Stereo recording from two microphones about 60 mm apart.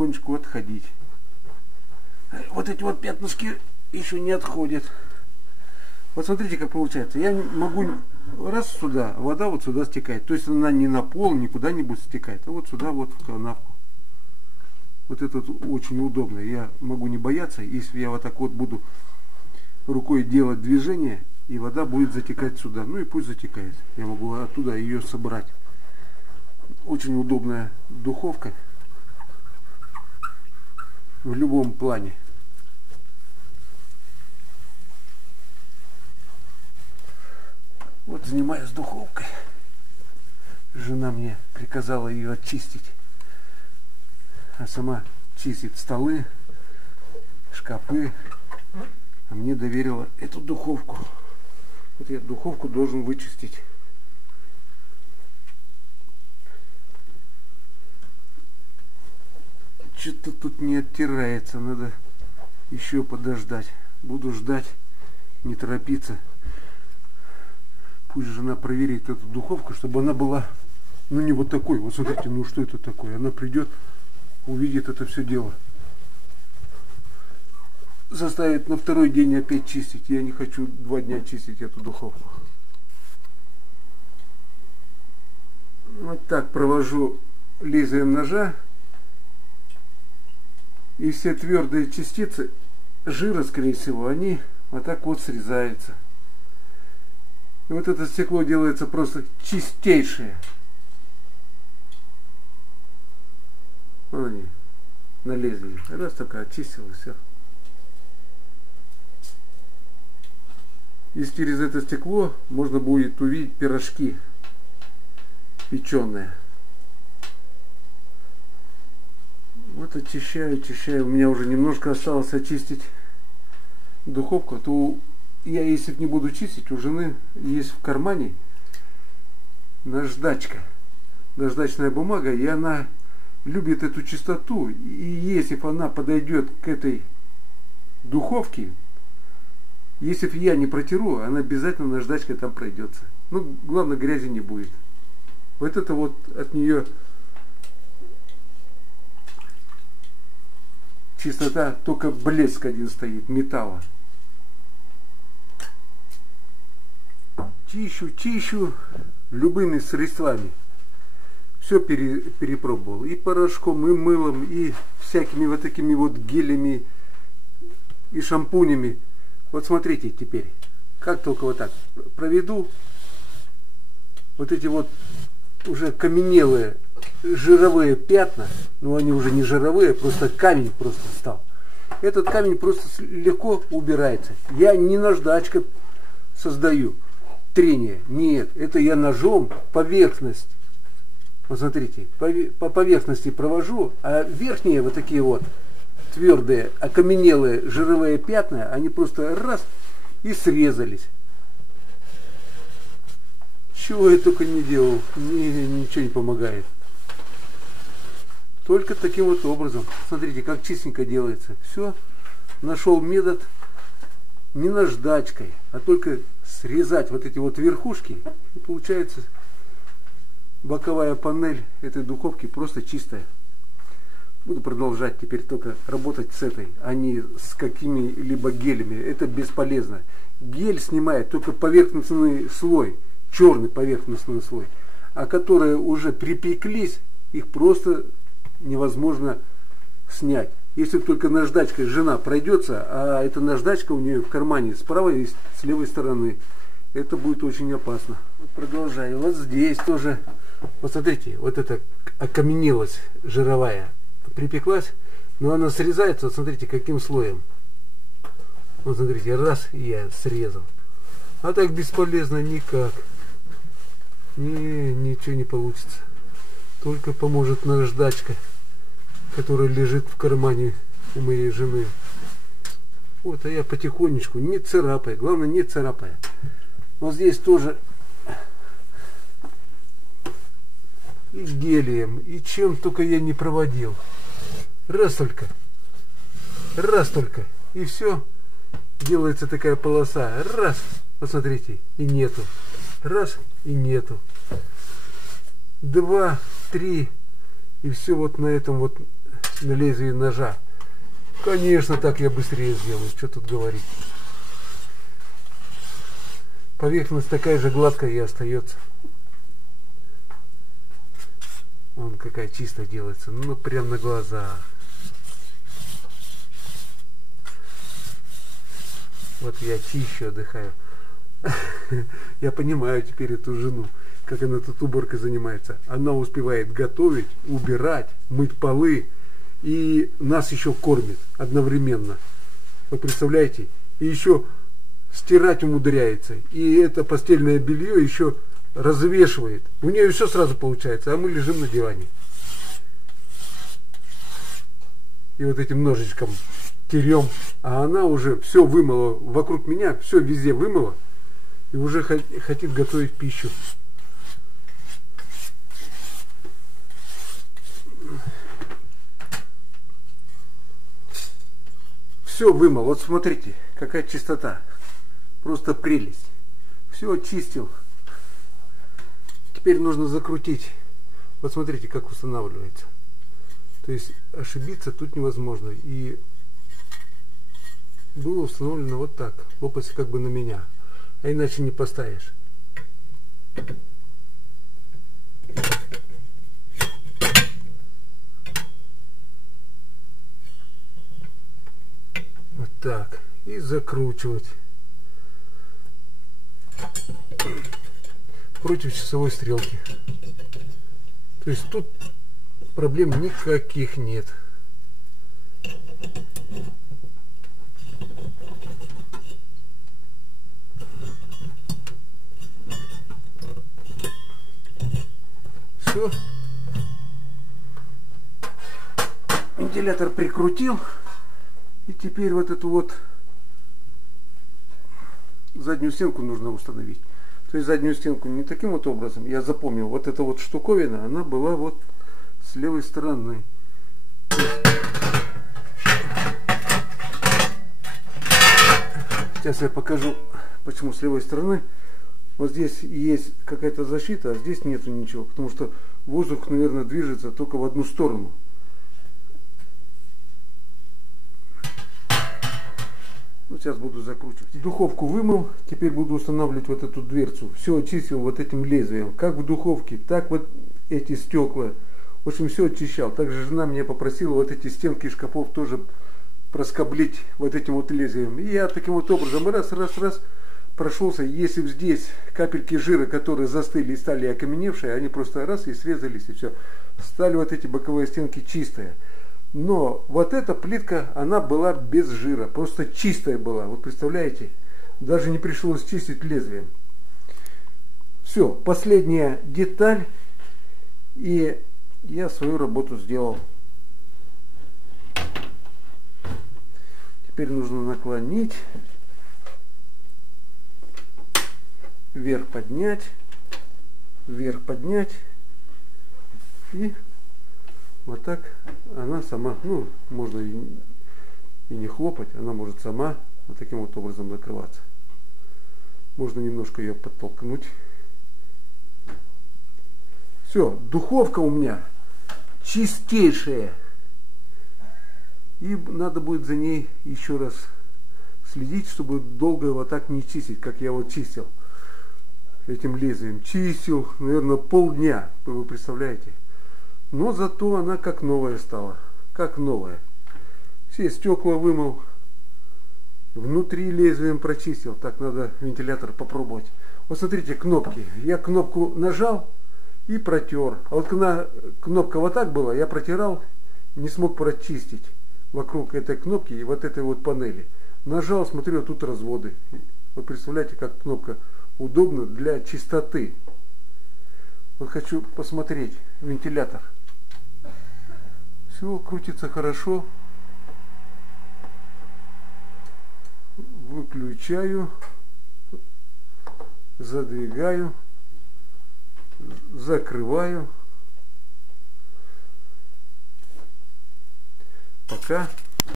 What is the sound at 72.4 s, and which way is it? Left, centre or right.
Speech, right.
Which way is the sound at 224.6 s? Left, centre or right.
Centre.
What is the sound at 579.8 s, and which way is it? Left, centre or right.
Speech, centre.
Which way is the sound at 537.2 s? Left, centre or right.
Centre.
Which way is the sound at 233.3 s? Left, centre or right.
Centre.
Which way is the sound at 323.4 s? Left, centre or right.
Right.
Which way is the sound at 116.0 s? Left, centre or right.
Centre.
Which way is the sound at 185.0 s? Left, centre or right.
Right.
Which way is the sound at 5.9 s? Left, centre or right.
Centre.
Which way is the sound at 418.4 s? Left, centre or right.
Centre.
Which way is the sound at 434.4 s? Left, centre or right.
Centre.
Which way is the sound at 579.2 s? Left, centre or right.
Centre.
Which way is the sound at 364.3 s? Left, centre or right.
Centre.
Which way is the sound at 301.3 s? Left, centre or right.
Centre.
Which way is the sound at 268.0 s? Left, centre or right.
Centre.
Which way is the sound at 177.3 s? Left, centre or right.
Centre.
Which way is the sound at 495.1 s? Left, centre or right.
Centre.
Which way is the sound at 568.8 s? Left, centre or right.
Centre.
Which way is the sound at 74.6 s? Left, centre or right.
Centre.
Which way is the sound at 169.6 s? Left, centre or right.
Centre.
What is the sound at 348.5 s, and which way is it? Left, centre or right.
Speech, centre.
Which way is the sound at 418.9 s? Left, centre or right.
Centre.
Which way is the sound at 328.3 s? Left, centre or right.
Centre.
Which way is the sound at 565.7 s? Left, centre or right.
Centre.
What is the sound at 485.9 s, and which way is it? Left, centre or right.
Speech, centre.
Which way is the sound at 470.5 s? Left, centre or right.
Centre.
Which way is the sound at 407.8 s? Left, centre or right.
Centre.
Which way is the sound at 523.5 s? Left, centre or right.
Centre.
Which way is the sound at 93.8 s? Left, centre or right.
Centre.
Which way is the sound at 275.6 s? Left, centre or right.
Centre.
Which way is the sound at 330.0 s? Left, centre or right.
Centre.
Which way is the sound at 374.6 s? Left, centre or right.
Centre.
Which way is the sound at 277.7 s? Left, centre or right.
Centre.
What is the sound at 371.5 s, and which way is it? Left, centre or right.
Speech, centre.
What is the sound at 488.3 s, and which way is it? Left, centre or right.
Speech, centre.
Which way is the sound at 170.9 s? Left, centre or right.
Centre.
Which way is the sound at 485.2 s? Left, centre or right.
Centre.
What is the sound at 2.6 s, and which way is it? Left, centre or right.
Speech, centre.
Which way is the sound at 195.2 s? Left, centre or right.
Centre.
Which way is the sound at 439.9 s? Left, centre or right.
Centre.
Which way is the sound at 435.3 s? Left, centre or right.
Centre.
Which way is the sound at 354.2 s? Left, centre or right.
Centre.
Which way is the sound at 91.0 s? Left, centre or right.
Centre.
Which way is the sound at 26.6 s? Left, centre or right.
Centre.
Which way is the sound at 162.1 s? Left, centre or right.
Centre.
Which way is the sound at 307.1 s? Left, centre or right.
Centre.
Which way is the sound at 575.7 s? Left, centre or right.
Centre.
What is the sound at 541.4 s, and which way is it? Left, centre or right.
Speech, centre.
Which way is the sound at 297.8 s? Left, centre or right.
Centre.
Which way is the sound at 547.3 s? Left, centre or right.
Centre.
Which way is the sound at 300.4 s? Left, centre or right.
Centre.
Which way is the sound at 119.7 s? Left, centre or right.
Centre.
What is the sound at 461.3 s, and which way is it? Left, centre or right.
Speech, centre.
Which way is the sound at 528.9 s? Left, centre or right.
Centre.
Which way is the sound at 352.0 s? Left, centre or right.
Centre.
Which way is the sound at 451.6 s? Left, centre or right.
Centre.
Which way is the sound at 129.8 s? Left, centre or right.
Centre.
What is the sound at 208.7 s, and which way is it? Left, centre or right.
Speech, centre.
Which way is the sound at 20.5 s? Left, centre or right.
Centre.